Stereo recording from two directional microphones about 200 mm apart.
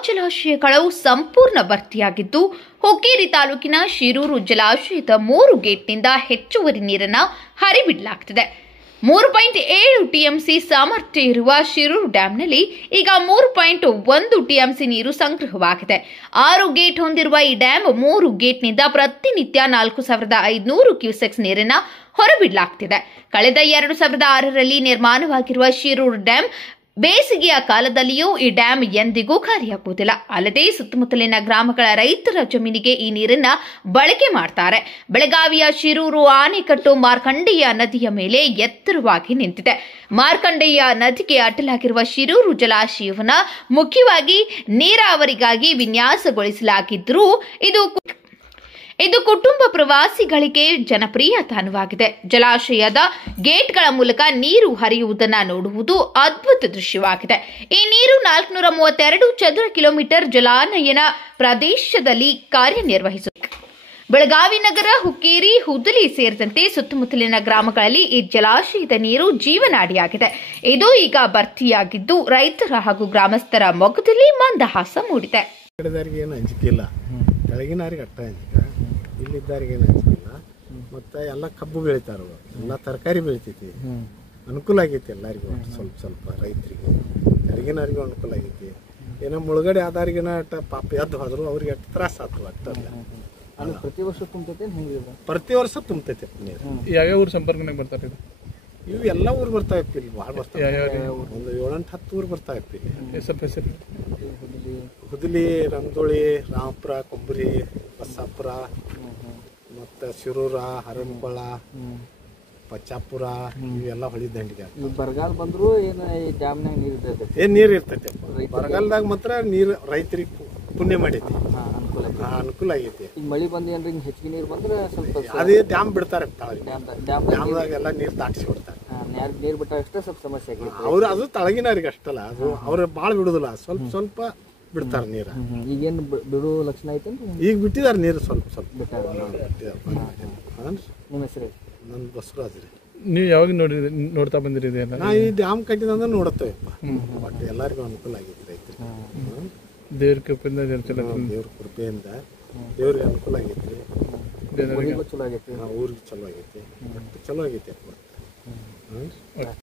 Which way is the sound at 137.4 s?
Centre (ahead or behind).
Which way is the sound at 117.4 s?
5° right (ahead or behind).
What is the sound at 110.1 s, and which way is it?
Speech, centre (ahead or behind).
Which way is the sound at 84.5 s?
5° right (ahead or behind).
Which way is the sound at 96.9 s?
55° left (ahead or behind).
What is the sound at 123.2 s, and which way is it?
Speech, 25° left (ahead or behind).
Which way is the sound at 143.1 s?
50° left (ahead or behind).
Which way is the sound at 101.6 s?
5° right (ahead or behind).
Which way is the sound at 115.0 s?
25° left (ahead or behind).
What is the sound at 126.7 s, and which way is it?
Speech, 25° left (ahead or behind).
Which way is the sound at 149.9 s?
55° left (ahead or behind).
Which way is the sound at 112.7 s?
5° right (ahead or behind).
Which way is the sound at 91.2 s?
5° right (ahead or behind).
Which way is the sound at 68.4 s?
10° left (ahead or behind).